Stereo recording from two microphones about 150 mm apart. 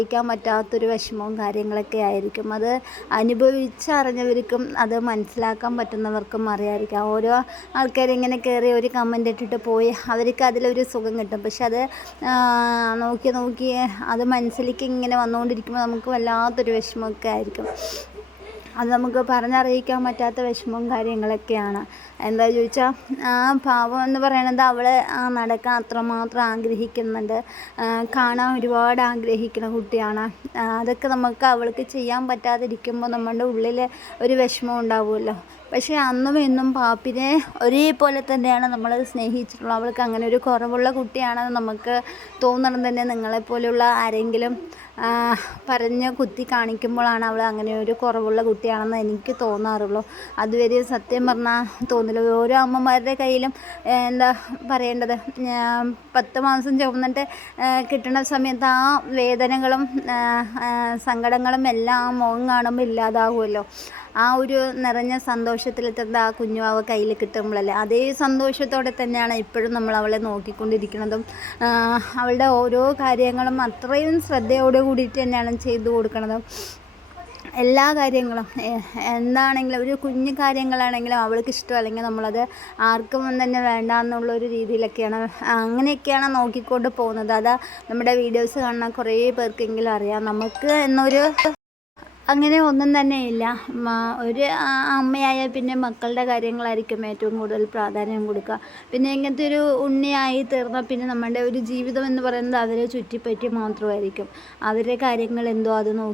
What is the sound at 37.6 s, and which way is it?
A woman's voice, 40° left (ahead or behind).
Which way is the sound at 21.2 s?
15° left (ahead or behind).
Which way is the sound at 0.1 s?
15° left (ahead or behind).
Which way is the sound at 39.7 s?
10° left (ahead or behind).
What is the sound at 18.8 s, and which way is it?
A woman's voice, 15° left (ahead or behind).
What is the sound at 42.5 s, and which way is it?
A woman's voice, 10° left (ahead or behind).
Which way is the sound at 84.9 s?
15° left (ahead or behind).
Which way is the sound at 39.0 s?
25° left (ahead or behind).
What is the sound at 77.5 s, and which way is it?
A woman's voice, 20° left (ahead or behind).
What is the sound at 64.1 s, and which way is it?
A woman's voice, 15° left (ahead or behind).